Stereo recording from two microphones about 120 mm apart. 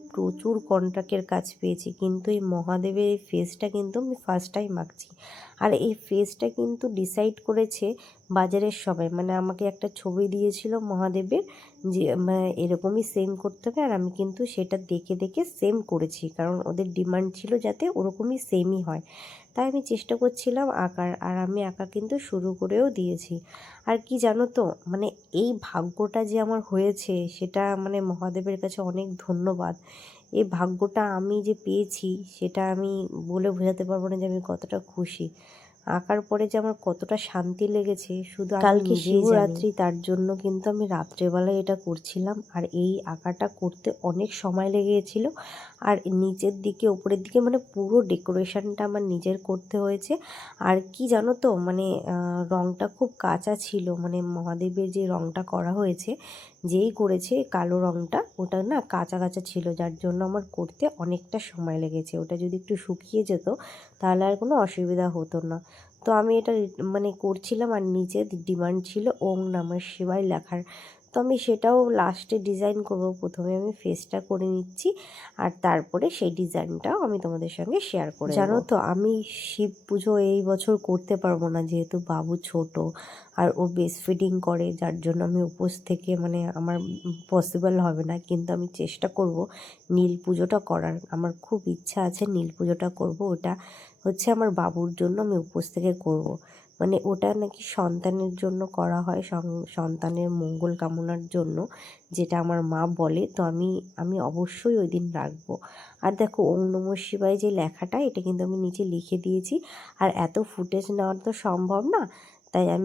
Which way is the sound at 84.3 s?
15° right (ahead or behind).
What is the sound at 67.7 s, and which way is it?
Speech, 10° right (ahead or behind).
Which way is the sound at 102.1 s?
5° right (ahead or behind).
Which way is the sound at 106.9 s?
10° right (ahead or behind).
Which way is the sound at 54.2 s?
20° right (ahead or behind).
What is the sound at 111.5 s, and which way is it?
Speech, 20° right (ahead or behind).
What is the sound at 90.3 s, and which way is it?
Speech, 10° right (ahead or behind).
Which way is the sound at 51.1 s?
20° right (ahead or behind).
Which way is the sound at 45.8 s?
10° right (ahead or behind).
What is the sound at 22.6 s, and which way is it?
A woman's voice, 10° right (ahead or behind).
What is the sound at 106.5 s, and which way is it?
Speech, 25° right (ahead or behind).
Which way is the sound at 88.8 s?
10° right (ahead or behind).